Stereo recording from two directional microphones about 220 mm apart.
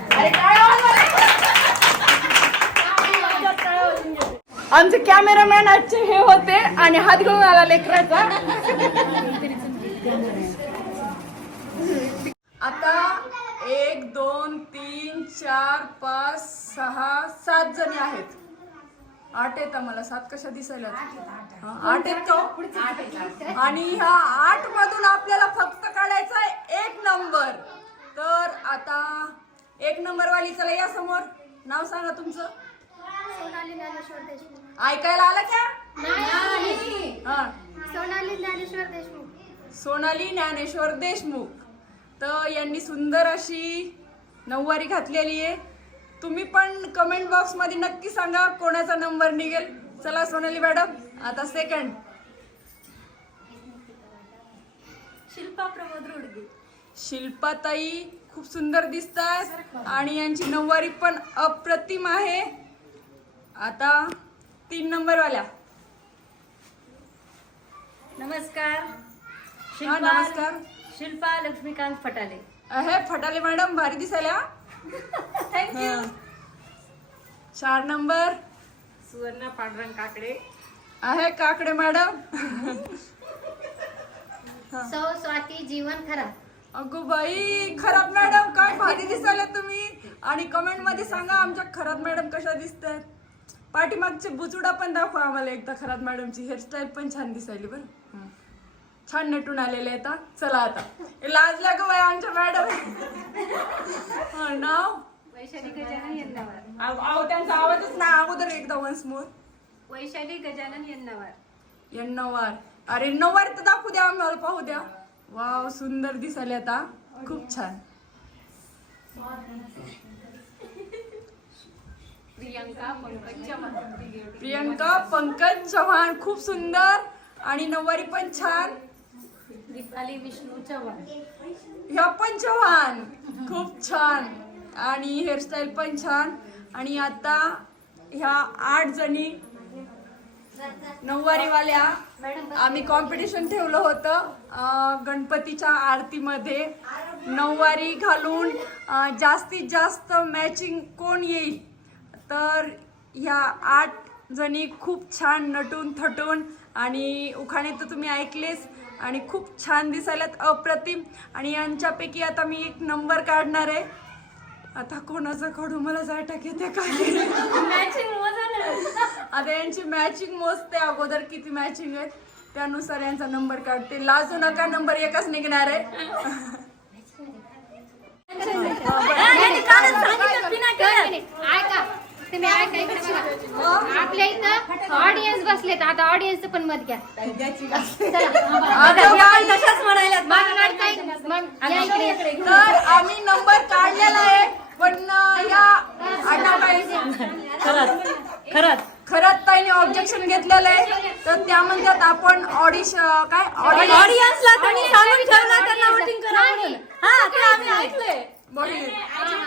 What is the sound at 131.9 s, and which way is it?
A woman's voice, 10° left (ahead or behind).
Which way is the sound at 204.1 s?
Centre (ahead or behind).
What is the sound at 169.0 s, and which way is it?
A woman's voice, 5° left (ahead or behind).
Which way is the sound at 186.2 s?
Centre (ahead or behind).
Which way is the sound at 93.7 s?
5° left (ahead or behind).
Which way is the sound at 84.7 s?
5° left (ahead or behind).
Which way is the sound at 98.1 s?
5° left (ahead or behind).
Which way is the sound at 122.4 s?
Centre (ahead or behind).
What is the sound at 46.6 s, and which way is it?
Speech, 5° left (ahead or behind).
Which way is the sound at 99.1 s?
5° left (ahead or behind).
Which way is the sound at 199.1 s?
10° left (ahead or behind).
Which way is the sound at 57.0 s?
Centre (ahead or behind).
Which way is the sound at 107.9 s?
5° left (ahead or behind).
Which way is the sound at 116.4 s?
5° left (ahead or behind).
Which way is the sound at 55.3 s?
Centre (ahead or behind).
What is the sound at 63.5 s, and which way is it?
Speech, 5° left (ahead or behind).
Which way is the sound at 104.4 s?
5° left (ahead or behind).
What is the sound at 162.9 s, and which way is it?
A woman's voice, 5° left (ahead or behind).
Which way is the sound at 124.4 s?
5° left (ahead or behind).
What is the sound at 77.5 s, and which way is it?
A woman's voice, 5° left (ahead or behind).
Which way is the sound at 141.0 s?
15° left (ahead or behind).